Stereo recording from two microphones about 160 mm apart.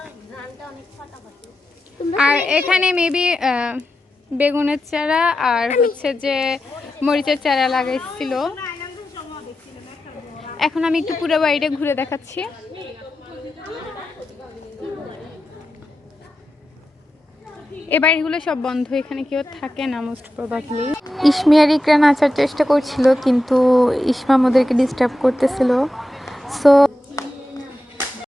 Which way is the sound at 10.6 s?
Centre (ahead or behind).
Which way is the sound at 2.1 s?
5° right (ahead or behind).